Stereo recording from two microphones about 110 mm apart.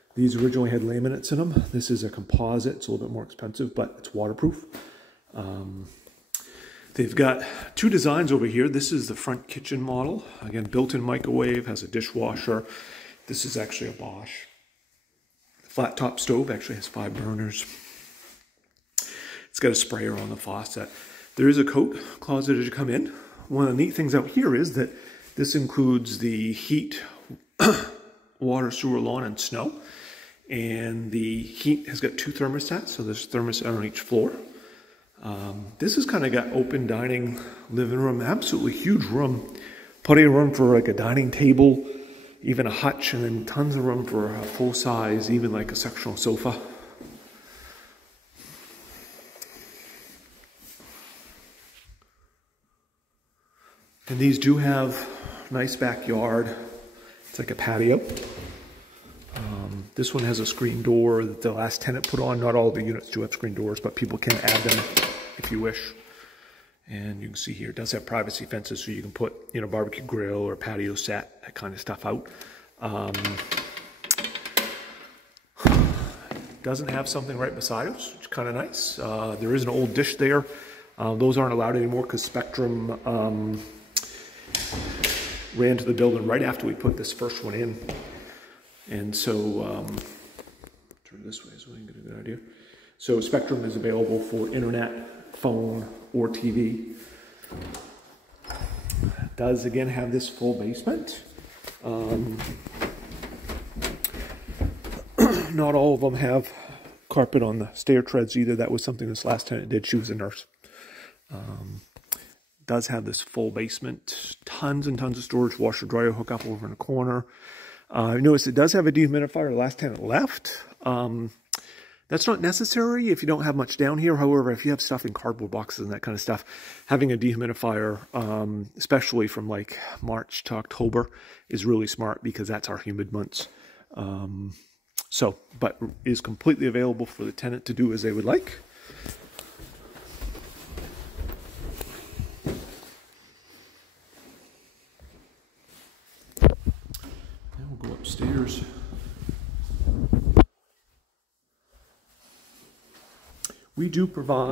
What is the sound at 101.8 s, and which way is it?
Speech, 10° right (ahead or behind).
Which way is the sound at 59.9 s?
50° right (ahead or behind).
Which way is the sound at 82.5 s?
30° right (ahead or behind).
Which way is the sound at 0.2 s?
30° right (ahead or behind).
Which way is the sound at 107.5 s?
25° right (ahead or behind).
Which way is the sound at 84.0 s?
50° right (ahead or behind).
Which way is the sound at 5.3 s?
35° right (ahead or behind).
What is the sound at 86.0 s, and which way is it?
Speech, centre (ahead or behind).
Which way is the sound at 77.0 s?
5° right (ahead or behind).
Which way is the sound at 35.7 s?
10° right (ahead or behind).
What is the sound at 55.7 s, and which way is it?
Speech, 30° right (ahead or behind).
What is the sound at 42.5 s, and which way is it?
Speech, 5° right (ahead or behind).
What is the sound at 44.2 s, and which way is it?
Speech, 35° right (ahead or behind).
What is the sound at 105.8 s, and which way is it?
Speech, 45° right (ahead or behind).